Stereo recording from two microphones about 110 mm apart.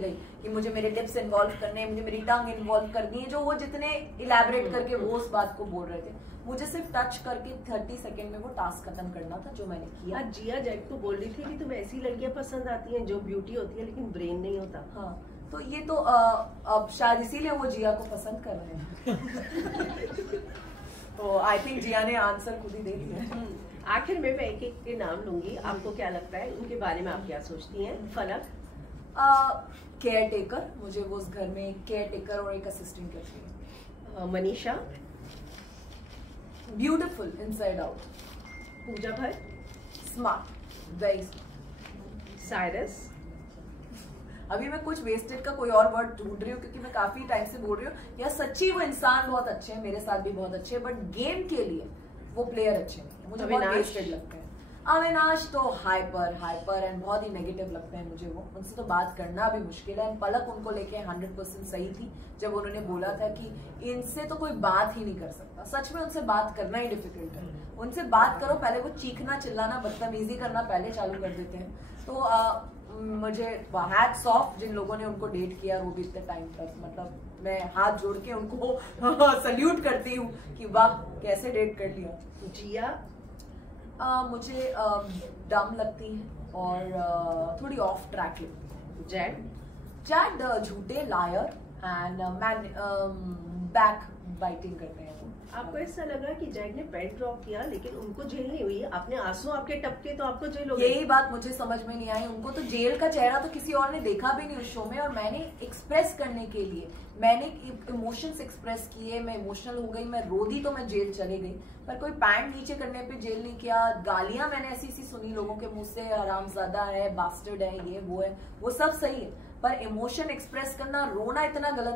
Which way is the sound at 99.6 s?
5° right (ahead or behind).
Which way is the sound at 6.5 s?
20° left (ahead or behind).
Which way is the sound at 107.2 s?
20° left (ahead or behind).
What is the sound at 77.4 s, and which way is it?
Speech, 20° left (ahead or behind).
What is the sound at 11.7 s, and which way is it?
A woman's voice, 10° right (ahead or behind).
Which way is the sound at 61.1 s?
20° left (ahead or behind).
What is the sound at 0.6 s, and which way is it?
A woman's voice, 20° left (ahead or behind).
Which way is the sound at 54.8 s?
20° left (ahead or behind).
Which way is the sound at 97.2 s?
10° right (ahead or behind).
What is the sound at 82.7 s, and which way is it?
Speech, 15° right (ahead or behind).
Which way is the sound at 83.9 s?
20° left (ahead or behind).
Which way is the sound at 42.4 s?
10° right (ahead or behind).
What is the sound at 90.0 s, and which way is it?
A woman's voice, 20° left (ahead or behind).